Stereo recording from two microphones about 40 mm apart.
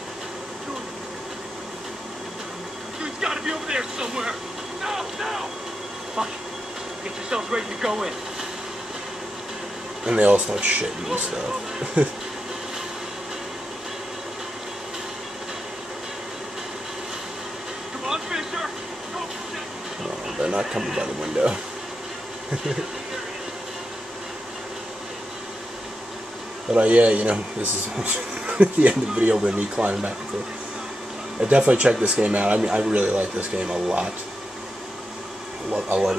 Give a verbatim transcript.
Dude's gotta be over there somewhere. No, no! Fuck. Get yourselves ready to go in. And they all start shitting and stuff. Oh, they're not coming by the window. But uh, yeah, you know, this is the end of the video with me climbing back and forth. I definitely check this game out. I mean, I really like this game a lot. I love, I love it.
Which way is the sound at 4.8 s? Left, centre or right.
Centre.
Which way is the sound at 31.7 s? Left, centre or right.
Right.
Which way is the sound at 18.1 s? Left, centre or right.
Centre.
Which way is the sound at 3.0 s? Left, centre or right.
Centre.